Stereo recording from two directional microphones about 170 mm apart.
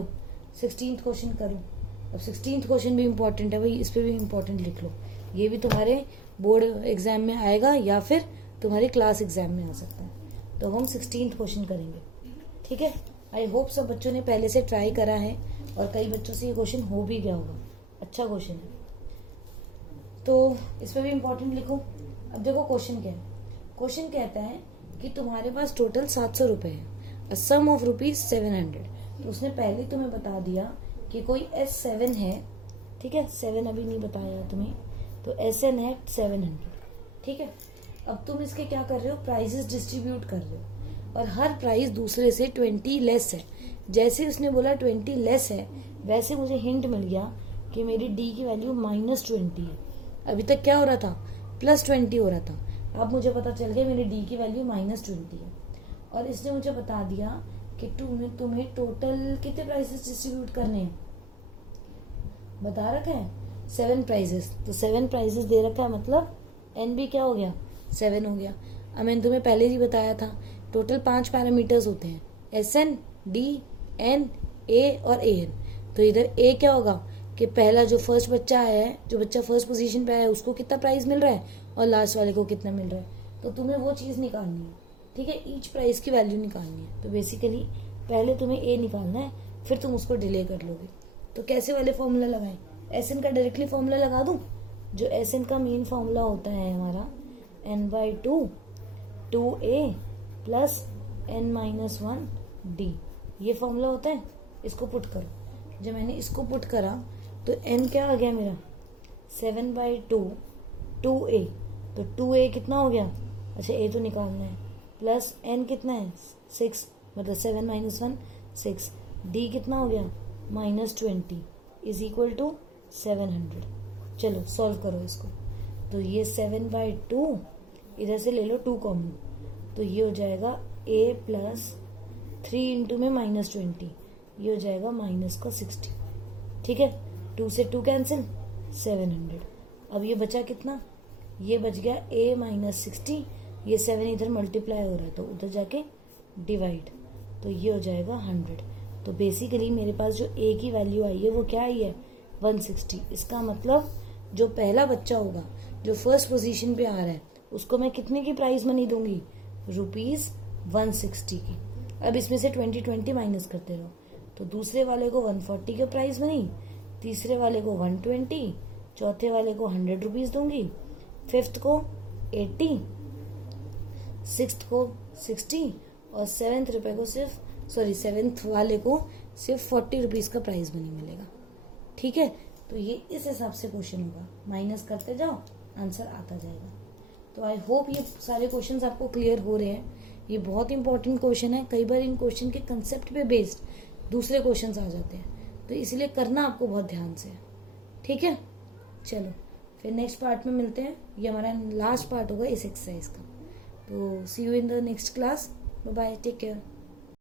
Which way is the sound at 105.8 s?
55° right (ahead or behind).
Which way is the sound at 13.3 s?
55° right (ahead or behind).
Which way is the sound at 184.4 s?
55° right (ahead or behind).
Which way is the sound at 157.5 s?
40° right (ahead or behind).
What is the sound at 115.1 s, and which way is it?
A woman's voice, 45° right (ahead or behind).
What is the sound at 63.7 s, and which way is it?
A woman's voice, 55° right (ahead or behind).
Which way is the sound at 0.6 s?
65° right (ahead or behind).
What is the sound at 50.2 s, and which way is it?
A woman's voice, 60° right (ahead or behind).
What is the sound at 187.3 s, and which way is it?
Speech, 55° right (ahead or behind).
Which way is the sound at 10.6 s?
55° right (ahead or behind).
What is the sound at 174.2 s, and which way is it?
A woman's voice, 50° right (ahead or behind).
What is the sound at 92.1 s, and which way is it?
A woman's voice, 50° right (ahead or behind).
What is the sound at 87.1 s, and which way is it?
A woman's voice, 45° right (ahead or behind).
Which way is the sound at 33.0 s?
45° right (ahead or behind).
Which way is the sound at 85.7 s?
65° right (ahead or behind).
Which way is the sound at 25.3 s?
60° right (ahead or behind).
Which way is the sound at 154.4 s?
55° right (ahead or behind).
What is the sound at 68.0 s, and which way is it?
A woman's voice, 60° right (ahead or behind).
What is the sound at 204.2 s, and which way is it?
Speech, 65° right (ahead or behind).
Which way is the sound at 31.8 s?
55° right (ahead or behind).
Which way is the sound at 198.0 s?
60° right (ahead or behind).